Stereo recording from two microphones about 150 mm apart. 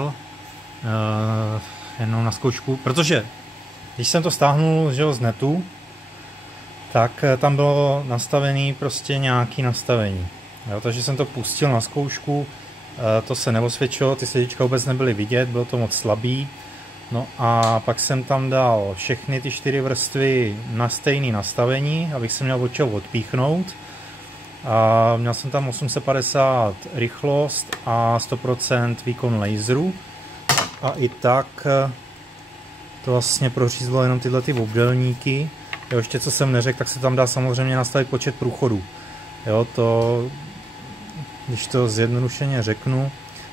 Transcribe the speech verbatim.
uh, jenom na zkoušku, protože když jsem to stáhnul, že jo, z netu, tak tam bylo nastavený prostě nějaký nastavení. Jo, takže jsem to pustil na zkoušku, to se neosvědčilo, ty světýčka vůbec nebyly vidět, bylo to moc slabý. No a pak jsem tam dal všechny ty čtyři vrstvy na stejné nastavení, abych se měl od čeho odpíchnout. A měl jsem tam osm set padesát rychlost a sto procent výkon laseru. A i tak to vlastně prořízlo jenom tyhle ty obdélníky. Jo, ještě co jsem neřekl, tak se tam dá samozřejmě nastavit počet průchodů. Jo, to, když to zjednodušeně řeknu,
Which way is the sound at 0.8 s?
10° right (ahead or behind).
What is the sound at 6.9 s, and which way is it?
Speech, 10° right (ahead or behind).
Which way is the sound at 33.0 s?
20° right (ahead or behind).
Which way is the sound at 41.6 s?
20° right (ahead or behind).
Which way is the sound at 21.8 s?
10° right (ahead or behind).